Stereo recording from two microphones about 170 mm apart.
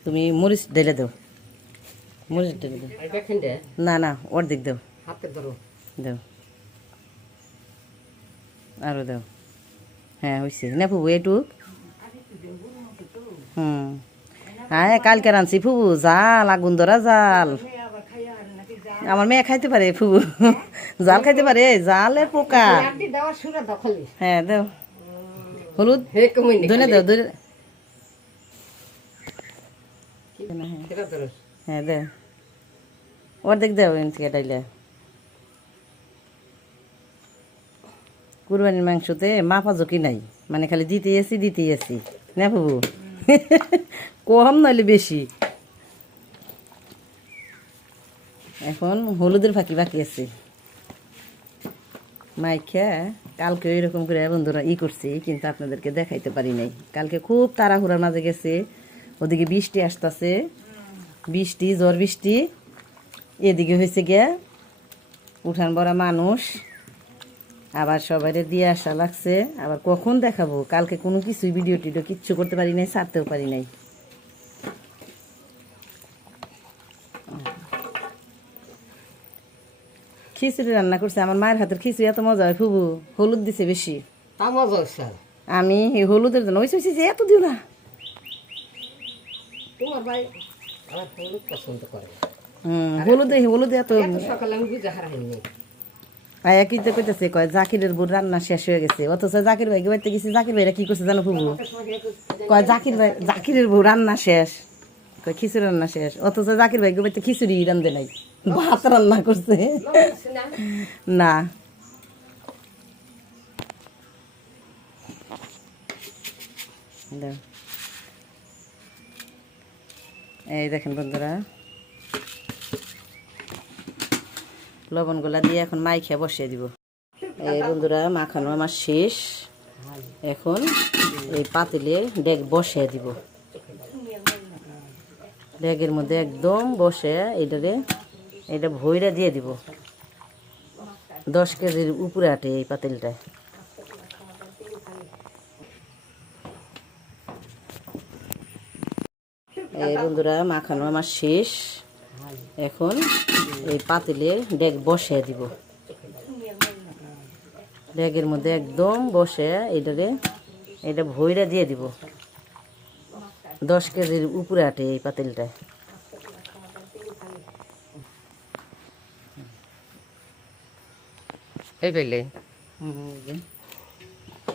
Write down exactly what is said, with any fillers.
তুমি মরিচ ঢেলে দাও, মরিচ ঢেলে দাও। না না অর্ধেক দাও, হাতে ধরো, দাও আরো দাও। হ্যাঁ হয়েছে না ফুবু এইটুক? হুম হ্যাঁ কালকে রাঁধছি ফুবু, জাল আগুন ধরা জাল। আমার মেয়ে খাইতে পারে ফুবু, জাল খাইতে পারে, জালের পোকা। হ্যাঁ দাও, হলুদ ধনে দাও, ধরে হ্যাঁ দে অর্ধেক দাও থেকে ডাইলে। কুরবানির মাংসতে মাপা ঝুঁকি নাই, মানে খালি দিতেই আসি দিতেই আসি না বাবু, কম নইলে বেশি। এখন হলুদের ফাঁকি বাকি আছে মাইখা, কালকে এরকম করে বন্ধুরা ই করছি, কিন্তু আপনাদেরকে দেখাইতে পারি নাই। কালকে খুব তাড়াহুড়ার মাঝে গেছে, ওদিকে বৃষ্টি আসতেছে, বৃষ্টি ঝড় বৃষ্টি, এদিকে হয়েছে গিয়া উঠান বড়া মানুষ, আবার সবাই দিয়ে আসা লাগছে। আবার কখন দেখাবো, কালকে কোনো কিছুই ভিডিও টিডিও কিচ্ছু করতে পারি নাই, ছাড়তেও পারি নাই। খিচুড়ি রান্না করছে, আমার মায়ের হাতের খিচুড়ি এত মজা হয় ফুবু, হলুদ দিছে বেশি। আমি এই হলুদের জন্য ওই যে এত দিও না, তোমার ভাই আবার হলুদ পছন্দ করে। হুম হলুদে হলুদে এত সকালে আমি বুঝা হারাইনি। আয়া কি কইতেছে, কয় জাকিরের বউ রান্না শেষ হয়ে গেছে, অথচ জাকির ভাইকে বাড়িতে গেছি। জাকির ভাইরা কি করছে জানো ফুবু, কয় জাকির ভাই জাকিরের বউ রান্না শেষ, কয় খিচুড়ি রান্না শেষ, অথচ জাকির ভাইকে বাড়িতে খিচুড়ি রান্ধে নাই, ভাত রান্না করছে। না এই দেখেন বন্ধুরা, লবণ গোলা দিয়ে এখন মাইখা বসিয়ে দিব। এই বন্ধুরা মাখানো আমার শেষ, এখন এই পাতিলে ডেক বসিয়ে দিব। ডেকের মধ্যে একদম বসে এইটারে এটা ভইরা দিয়ে দিব। দশ কেজির উপরে আটে এই পাতিলটায়। এই বন্ধুরা মাখানো আমার শেষ, এখন এই পাতিলে ডেক বসিয়ে দিব। ডেকের মধ্যে একদম বসে এইটারে এটা ভইরা দিয়ে দিব। দশ কেজির উপরে আটে এই পাতিলটায়। এই পেলে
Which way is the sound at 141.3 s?
25° left (ahead or behind).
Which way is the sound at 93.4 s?
15° left (ahead or behind).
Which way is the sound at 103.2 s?
10° left (ahead or behind).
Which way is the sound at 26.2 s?
50° left (ahead or behind).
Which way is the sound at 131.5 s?
20° left (ahead or behind).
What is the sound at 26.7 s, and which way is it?
A woman's voice, 25° left (ahead or behind).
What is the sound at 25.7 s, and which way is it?
A woman's voice, 30° left (ahead or behind).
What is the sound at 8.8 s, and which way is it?
Speech, 10° left (ahead or behind).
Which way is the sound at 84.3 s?
60° left (ahead or behind).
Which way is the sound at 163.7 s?
25° left (ahead or behind).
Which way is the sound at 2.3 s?
35° left (ahead or behind).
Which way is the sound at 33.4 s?
15° left (ahead or behind).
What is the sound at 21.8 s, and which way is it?
Speech, 5° left (ahead or behind).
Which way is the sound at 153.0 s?
15° left (ahead or behind).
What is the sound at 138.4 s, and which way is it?
Speech, 15° left (ahead or behind).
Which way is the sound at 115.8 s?
50° left (ahead or behind).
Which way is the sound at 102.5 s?
25° left (ahead or behind).